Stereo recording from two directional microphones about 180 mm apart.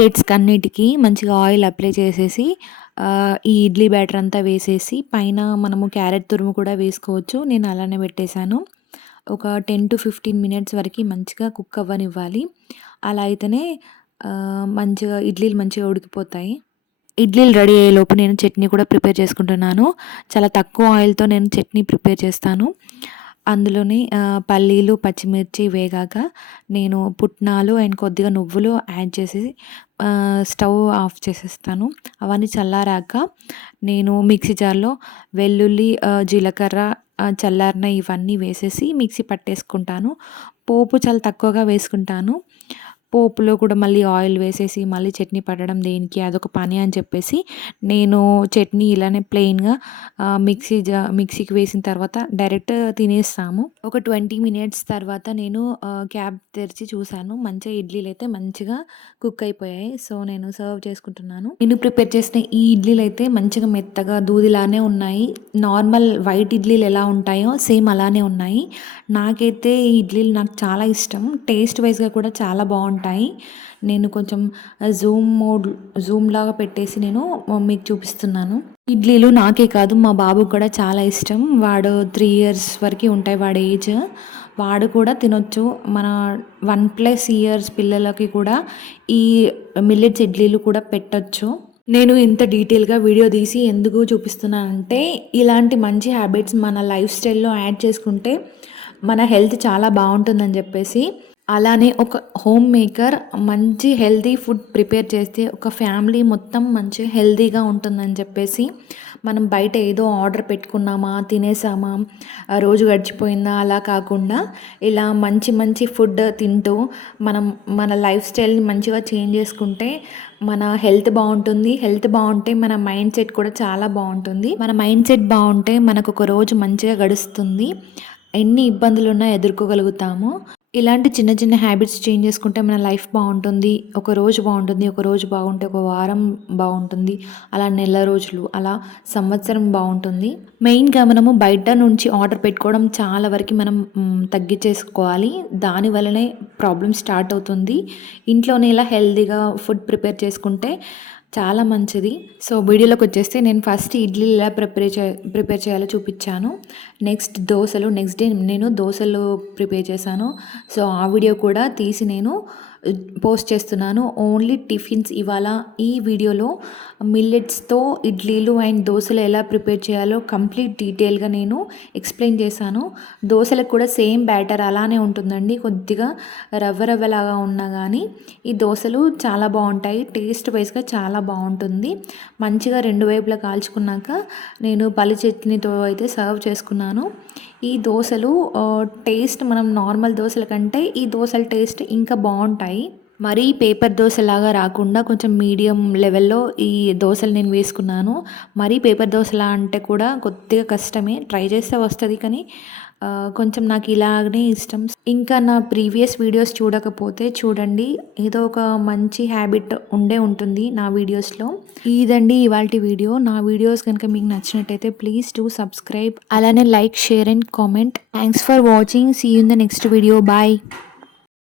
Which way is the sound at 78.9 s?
50° left (ahead or behind).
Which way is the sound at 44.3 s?
45° left (ahead or behind).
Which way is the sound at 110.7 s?
35° left (ahead or behind).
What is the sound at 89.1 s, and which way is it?
A woman's voice, 45° left (ahead or behind).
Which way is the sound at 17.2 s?
55° left (ahead or behind).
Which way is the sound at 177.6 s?
35° left (ahead or behind).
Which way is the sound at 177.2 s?
35° left (ahead or behind).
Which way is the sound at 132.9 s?
45° left (ahead or behind).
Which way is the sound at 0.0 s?
55° left (ahead or behind).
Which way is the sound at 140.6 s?
50° left (ahead or behind).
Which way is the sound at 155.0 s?
40° left (ahead or behind).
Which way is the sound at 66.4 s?
40° left (ahead or behind).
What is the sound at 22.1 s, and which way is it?
A woman's voice, 55° left (ahead or behind).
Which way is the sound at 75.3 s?
30° left (ahead or behind).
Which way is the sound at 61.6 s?
50° left (ahead or behind).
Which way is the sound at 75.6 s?
35° left (ahead or behind).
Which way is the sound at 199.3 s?
45° left (ahead or behind).